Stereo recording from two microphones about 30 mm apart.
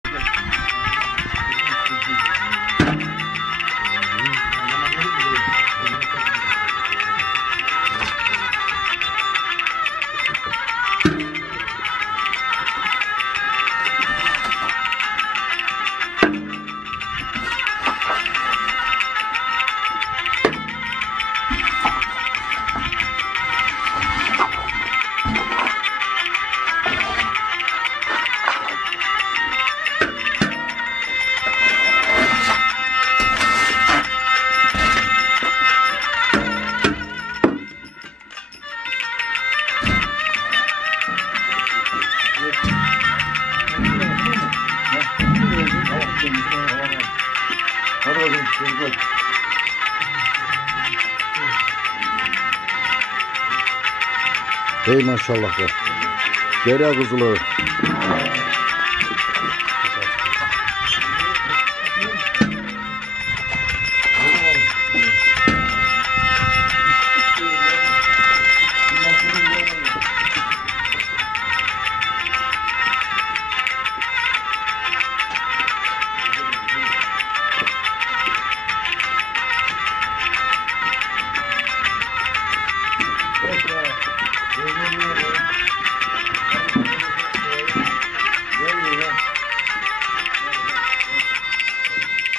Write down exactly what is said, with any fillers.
Ey maşallah be. Dere kuzuları.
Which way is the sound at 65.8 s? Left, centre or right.
Left.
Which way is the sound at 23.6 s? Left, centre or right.
Left.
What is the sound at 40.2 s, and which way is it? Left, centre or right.
Music, left.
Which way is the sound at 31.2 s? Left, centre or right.
Left.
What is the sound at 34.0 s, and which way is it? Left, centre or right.
Music, left.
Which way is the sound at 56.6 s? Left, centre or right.
Left.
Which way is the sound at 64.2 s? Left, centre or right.
Left.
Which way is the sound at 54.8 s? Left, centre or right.
Left.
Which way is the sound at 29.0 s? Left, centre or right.
Left.